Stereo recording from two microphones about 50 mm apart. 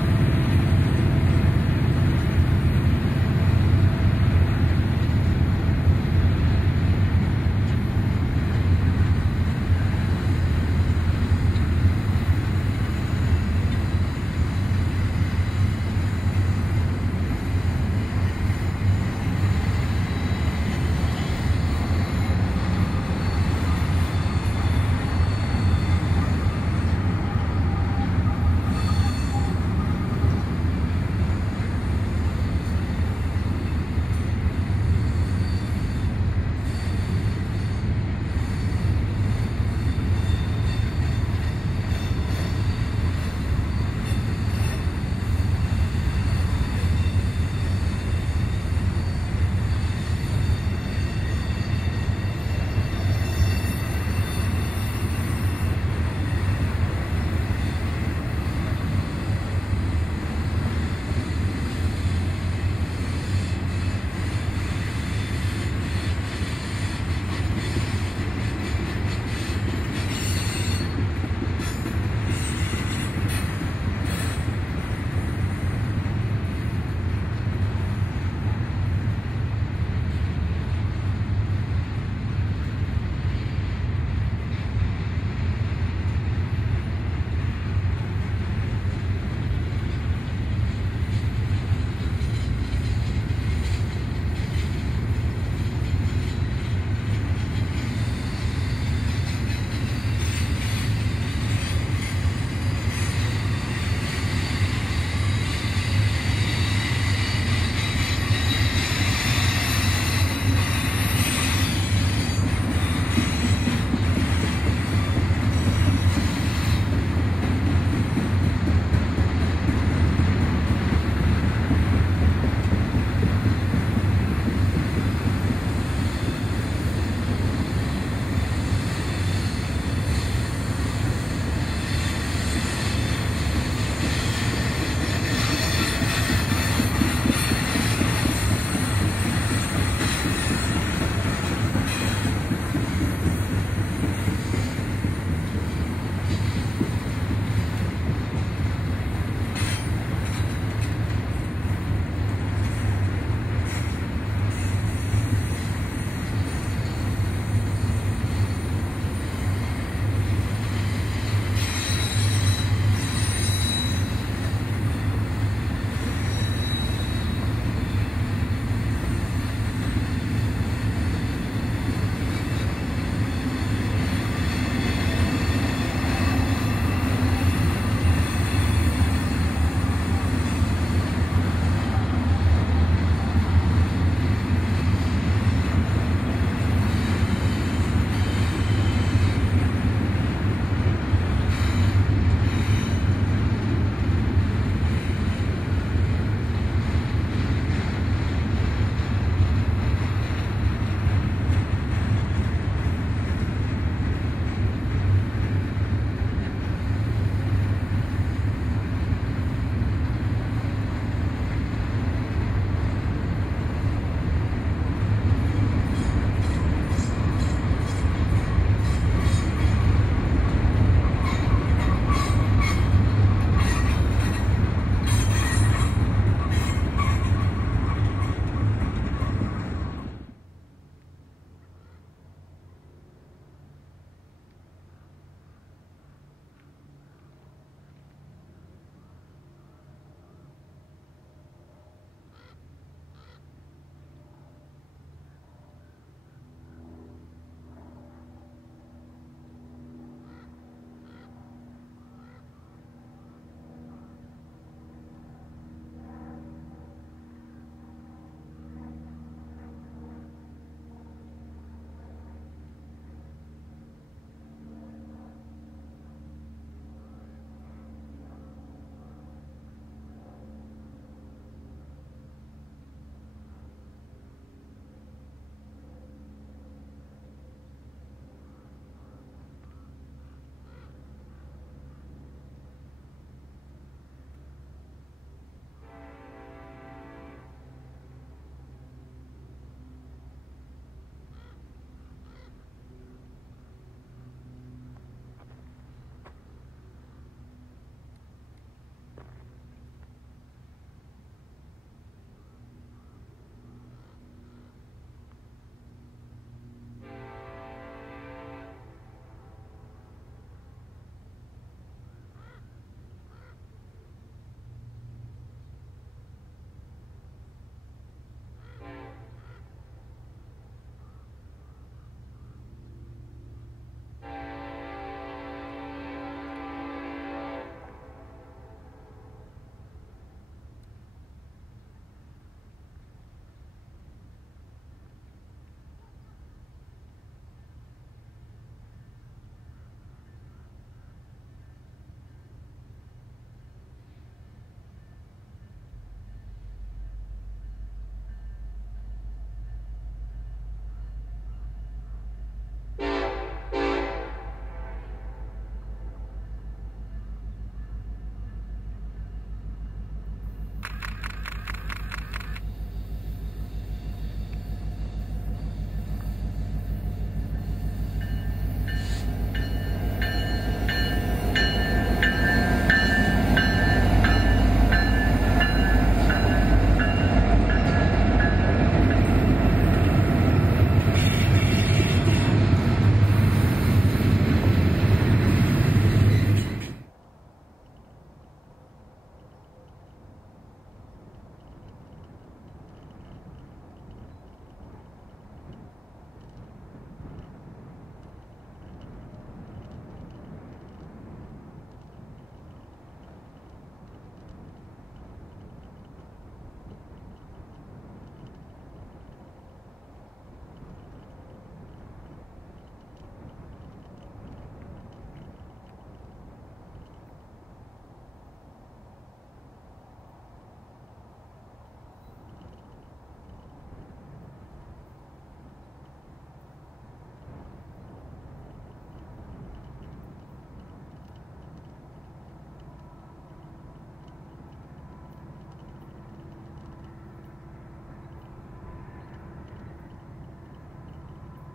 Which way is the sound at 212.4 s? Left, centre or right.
Centre.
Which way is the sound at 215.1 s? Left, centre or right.
Centre.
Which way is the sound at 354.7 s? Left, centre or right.
Centre.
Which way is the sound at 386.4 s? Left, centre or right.
Right.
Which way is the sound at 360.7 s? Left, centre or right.
Right.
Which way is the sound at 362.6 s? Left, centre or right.
Centre.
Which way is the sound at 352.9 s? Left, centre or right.
Centre.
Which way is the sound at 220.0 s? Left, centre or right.
Centre.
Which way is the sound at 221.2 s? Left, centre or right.
Centre.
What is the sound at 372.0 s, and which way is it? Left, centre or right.
Train, centre.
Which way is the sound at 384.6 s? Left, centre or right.
Right.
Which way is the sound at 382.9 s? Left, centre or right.
Right.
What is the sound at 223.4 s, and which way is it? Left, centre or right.
Train, left.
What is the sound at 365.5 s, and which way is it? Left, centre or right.
Train, centre.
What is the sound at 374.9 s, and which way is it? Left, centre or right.
Train, right.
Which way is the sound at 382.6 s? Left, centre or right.
Centre.